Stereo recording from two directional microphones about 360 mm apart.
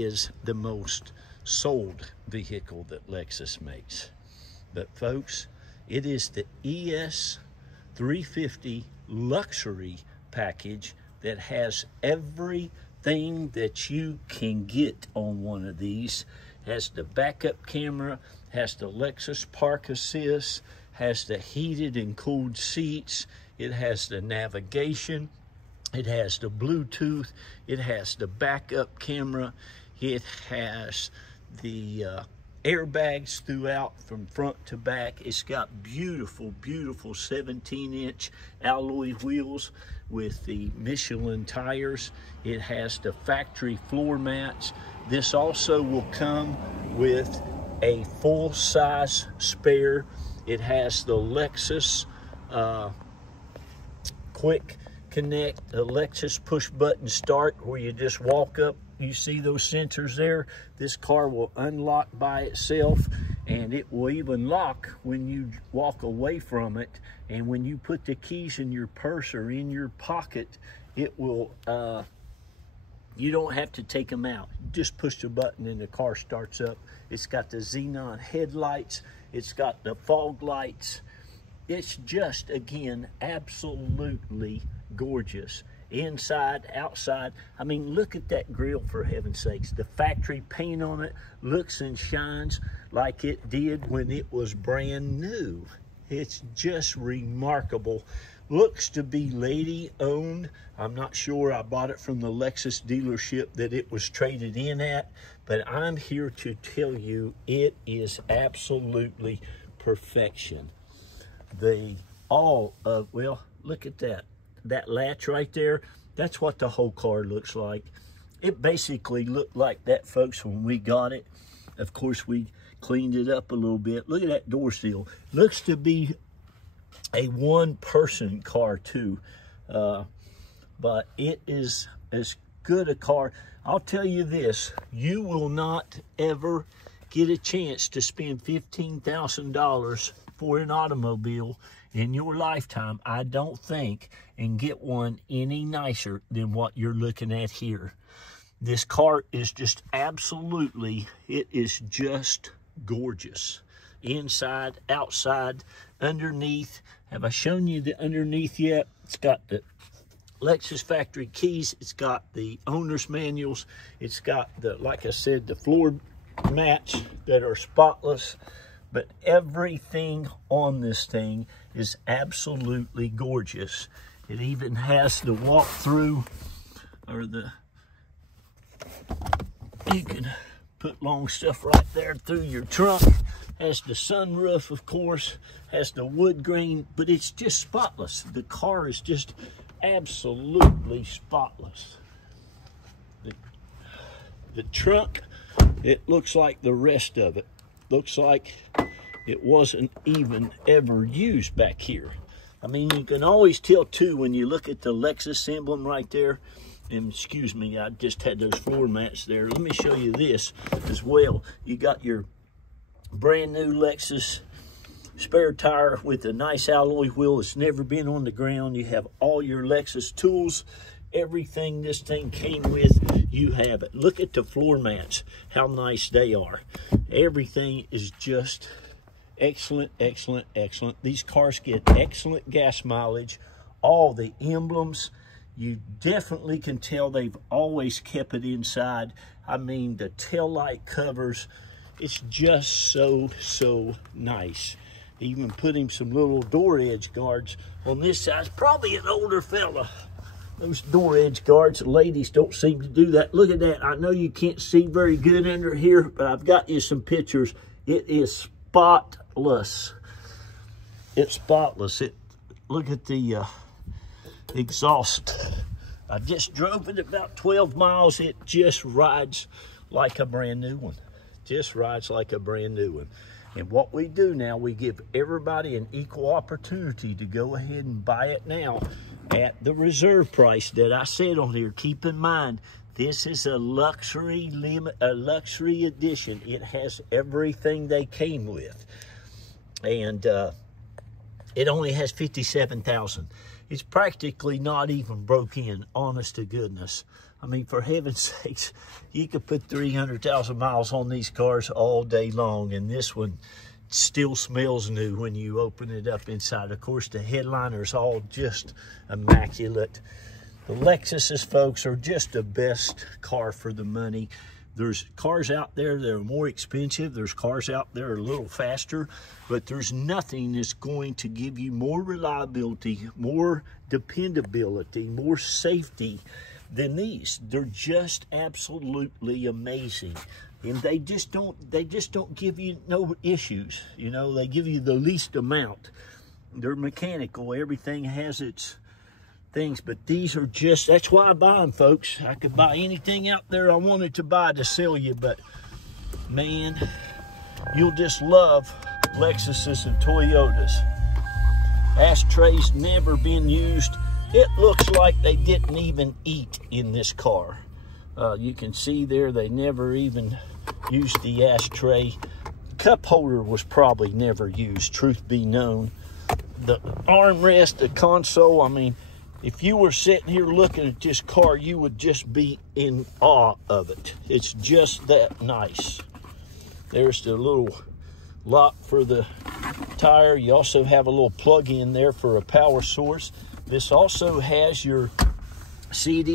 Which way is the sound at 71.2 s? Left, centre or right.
Left.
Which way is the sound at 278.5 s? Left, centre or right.
Centre.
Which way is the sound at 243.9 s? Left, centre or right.
Centre.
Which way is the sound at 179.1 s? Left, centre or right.
Centre.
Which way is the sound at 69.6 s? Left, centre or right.
Centre.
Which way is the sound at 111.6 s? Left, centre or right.
Centre.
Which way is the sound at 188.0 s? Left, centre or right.
Centre.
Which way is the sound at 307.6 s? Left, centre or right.
Centre.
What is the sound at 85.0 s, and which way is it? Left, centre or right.
Speech, centre.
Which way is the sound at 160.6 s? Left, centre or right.
Centre.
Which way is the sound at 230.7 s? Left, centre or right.
Centre.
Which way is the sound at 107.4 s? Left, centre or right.
Centre.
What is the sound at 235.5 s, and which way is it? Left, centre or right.
A man's voice, left.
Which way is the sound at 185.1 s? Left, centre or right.
Centre.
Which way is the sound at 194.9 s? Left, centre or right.
Centre.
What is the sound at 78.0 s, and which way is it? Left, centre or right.
Speech, centre.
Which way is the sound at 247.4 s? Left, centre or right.
Left.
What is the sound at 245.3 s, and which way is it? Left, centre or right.
A man's voice, left.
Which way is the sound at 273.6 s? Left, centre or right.
Left.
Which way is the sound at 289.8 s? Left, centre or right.
Centre.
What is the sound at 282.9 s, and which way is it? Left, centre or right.
Speech, left.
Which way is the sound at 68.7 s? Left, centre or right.
Left.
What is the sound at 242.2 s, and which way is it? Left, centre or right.
Speech, centre.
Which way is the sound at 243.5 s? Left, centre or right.
Left.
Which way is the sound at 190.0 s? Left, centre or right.
Left.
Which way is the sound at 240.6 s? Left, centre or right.
Left.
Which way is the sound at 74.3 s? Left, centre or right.
Centre.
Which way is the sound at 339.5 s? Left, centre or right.
Centre.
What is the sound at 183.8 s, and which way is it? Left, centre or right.
Speech, left.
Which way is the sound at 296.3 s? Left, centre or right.
Centre.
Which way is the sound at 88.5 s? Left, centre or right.
Centre.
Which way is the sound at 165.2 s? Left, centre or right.
Left.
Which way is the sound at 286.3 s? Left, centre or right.
Centre.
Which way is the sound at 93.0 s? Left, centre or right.
Centre.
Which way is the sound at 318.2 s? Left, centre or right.
Centre.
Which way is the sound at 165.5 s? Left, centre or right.
Centre.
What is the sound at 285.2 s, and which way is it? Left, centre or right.
Speech, left.